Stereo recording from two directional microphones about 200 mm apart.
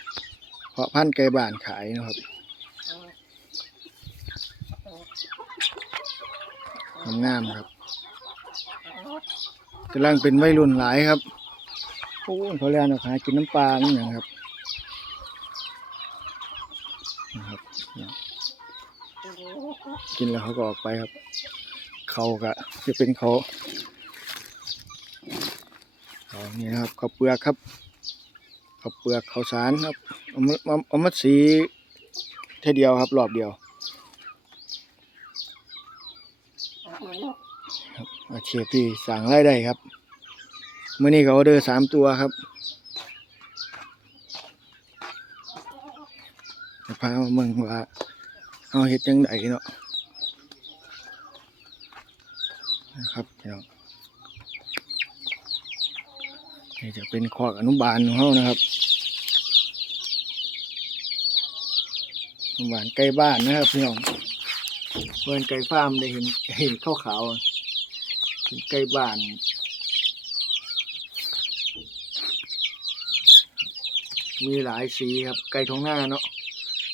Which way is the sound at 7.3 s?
Centre (ahead or behind).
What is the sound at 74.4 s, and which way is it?
Speech, centre (ahead or behind).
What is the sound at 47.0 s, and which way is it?
Speech, 5° right (ahead or behind).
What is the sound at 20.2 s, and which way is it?
Speech, 10° right (ahead or behind).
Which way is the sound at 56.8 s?
5° right (ahead or behind).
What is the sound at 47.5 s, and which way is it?
Speech, 10° right (ahead or behind).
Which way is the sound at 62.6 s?
5° left (ahead or behind).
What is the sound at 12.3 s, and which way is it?
Speech, 15° right (ahead or behind).